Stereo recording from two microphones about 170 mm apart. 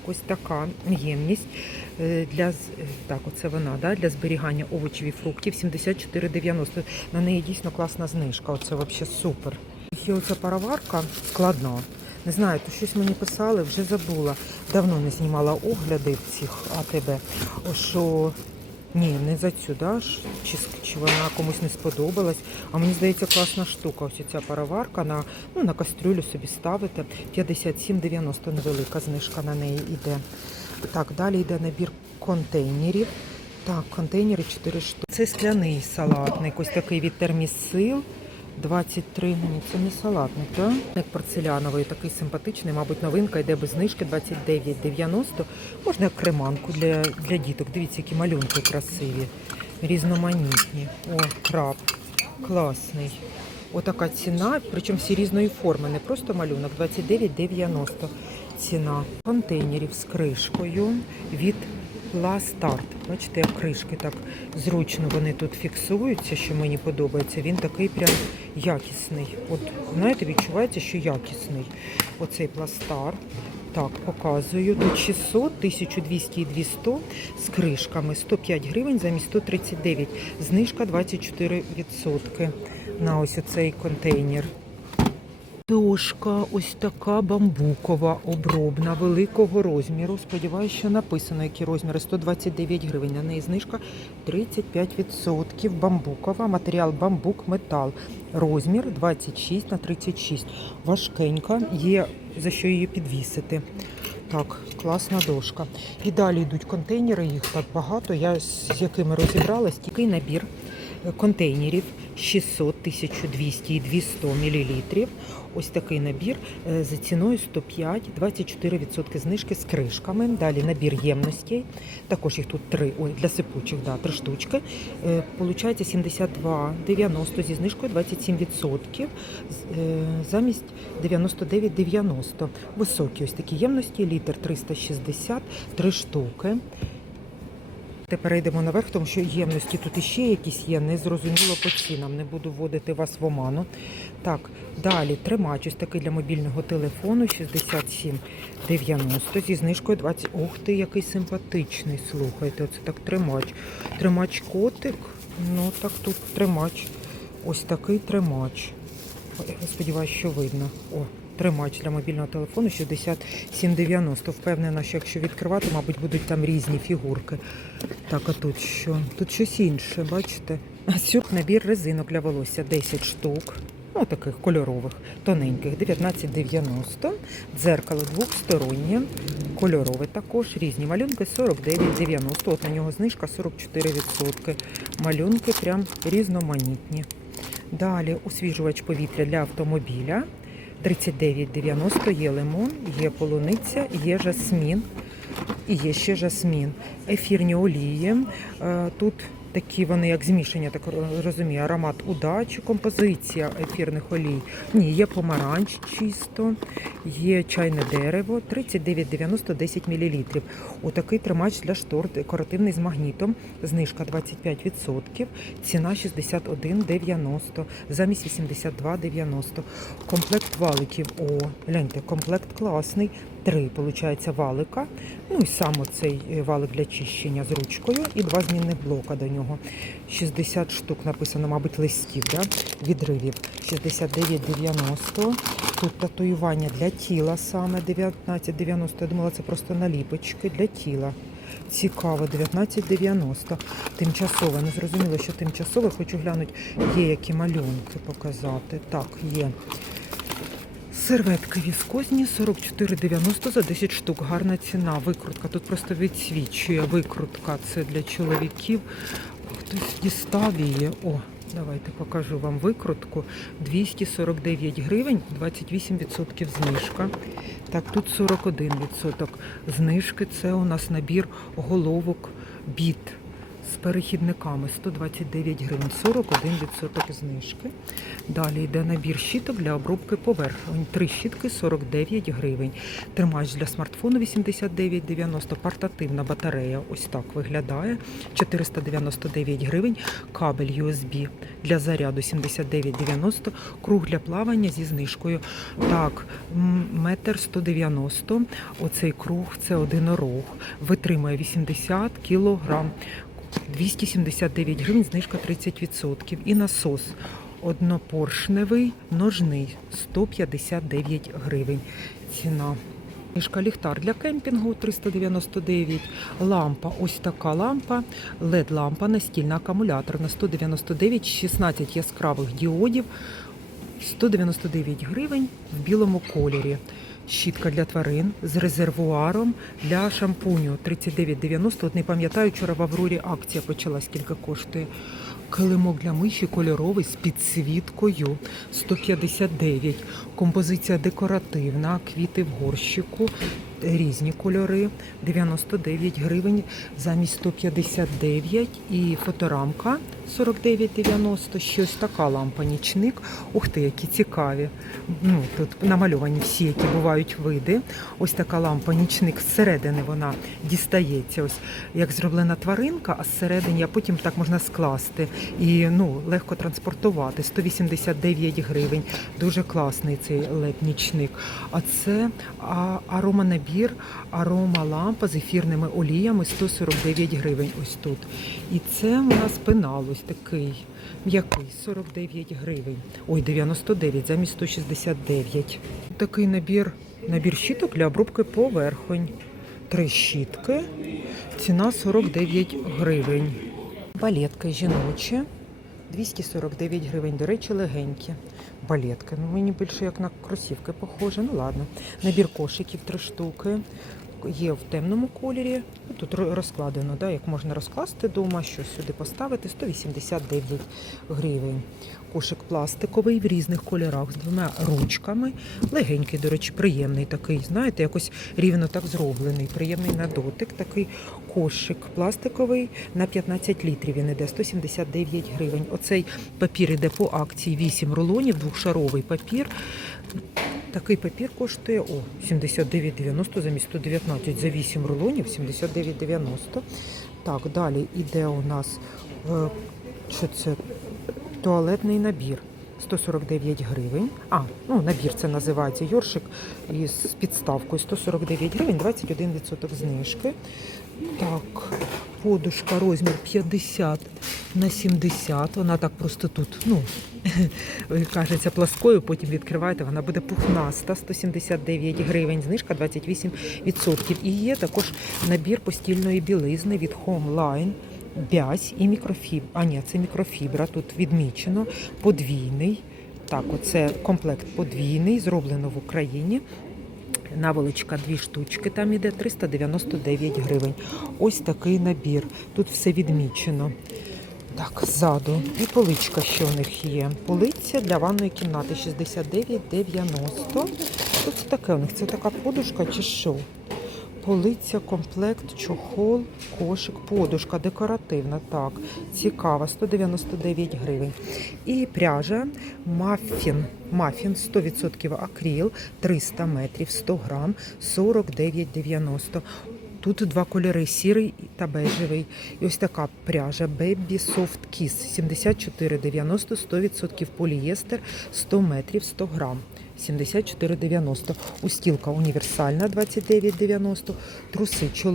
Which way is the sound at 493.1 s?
40° right (ahead or behind).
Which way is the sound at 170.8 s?
30° right (ahead or behind).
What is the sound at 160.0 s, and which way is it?
Speech, 10° right (ahead or behind).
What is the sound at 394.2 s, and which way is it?
Speech, 5° right (ahead or behind).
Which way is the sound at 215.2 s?
10° right (ahead or behind).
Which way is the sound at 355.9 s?
15° right (ahead or behind).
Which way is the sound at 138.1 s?
15° right (ahead or behind).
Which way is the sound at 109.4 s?
20° right (ahead or behind).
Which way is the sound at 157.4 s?
15° right (ahead or behind).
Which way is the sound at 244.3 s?
Centre (ahead or behind).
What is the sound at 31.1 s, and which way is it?
Speech, 15° right (ahead or behind).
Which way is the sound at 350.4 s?
30° right (ahead or behind).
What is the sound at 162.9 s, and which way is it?
Speech, 20° right (ahead or behind).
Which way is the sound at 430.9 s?
15° right (ahead or behind).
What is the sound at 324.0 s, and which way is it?
Speech, 30° right (ahead or behind).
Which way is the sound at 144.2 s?
10° right (ahead or behind).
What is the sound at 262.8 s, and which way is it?
Speech, 5° right (ahead or behind).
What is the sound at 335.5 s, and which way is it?
Speech, 30° right (ahead or behind).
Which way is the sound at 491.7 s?
10° right (ahead or behind).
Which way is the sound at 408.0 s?
5° right (ahead or behind).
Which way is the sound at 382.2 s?
30° right (ahead or behind).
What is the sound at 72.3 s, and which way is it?
Speech, 5° right (ahead or behind).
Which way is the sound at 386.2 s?
20° right (ahead or behind).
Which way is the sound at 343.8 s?
20° right (ahead or behind).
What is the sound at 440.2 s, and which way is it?
Speech, 20° right (ahead or behind).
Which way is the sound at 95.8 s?
5° right (ahead or behind).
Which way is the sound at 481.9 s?
15° right (ahead or behind).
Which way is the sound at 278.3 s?
15° right (ahead or behind).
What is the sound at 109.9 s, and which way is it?
A woman's voice, 5° right (ahead or behind).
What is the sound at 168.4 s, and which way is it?
Speech, 20° right (ahead or behind).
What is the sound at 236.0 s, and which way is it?
A woman's voice, 25° right (ahead or behind).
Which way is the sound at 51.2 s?
5° right (ahead or behind).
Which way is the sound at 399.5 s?
5° right (ahead or behind).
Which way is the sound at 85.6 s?
5° right (ahead or behind).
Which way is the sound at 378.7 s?
35° right (ahead or behind).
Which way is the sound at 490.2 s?
20° right (ahead or behind).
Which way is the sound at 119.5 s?
5° right (ahead or behind).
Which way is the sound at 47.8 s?
10° right (ahead or behind).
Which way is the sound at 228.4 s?
15° right (ahead or behind).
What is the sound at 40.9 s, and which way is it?
Speech, 10° right (ahead or behind).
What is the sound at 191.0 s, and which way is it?
Speech, 10° right (ahead or behind).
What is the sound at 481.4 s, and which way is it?
Speech, 10° left (ahead or behind).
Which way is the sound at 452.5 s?
15° right (ahead or behind).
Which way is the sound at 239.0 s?
20° right (ahead or behind).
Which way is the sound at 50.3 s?
25° right (ahead or behind).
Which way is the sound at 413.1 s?
15° left (ahead or behind).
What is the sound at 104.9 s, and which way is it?
Speech, 20° right (ahead or behind).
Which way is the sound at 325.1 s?
10° right (ahead or behind).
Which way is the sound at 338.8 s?
35° right (ahead or behind).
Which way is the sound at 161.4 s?
5° right (ahead or behind).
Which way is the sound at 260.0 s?
Centre (ahead or behind).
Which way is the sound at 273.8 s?
10° right (ahead or behind).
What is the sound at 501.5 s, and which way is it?
A woman's voice, 20° right (ahead or behind).